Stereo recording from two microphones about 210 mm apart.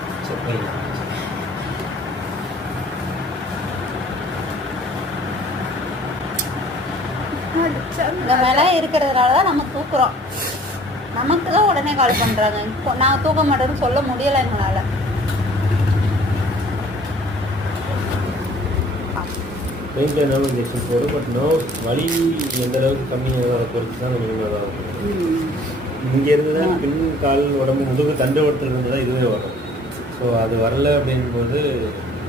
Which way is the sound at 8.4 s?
30° right (ahead or behind).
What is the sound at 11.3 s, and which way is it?
A woman's voice, 30° right (ahead or behind).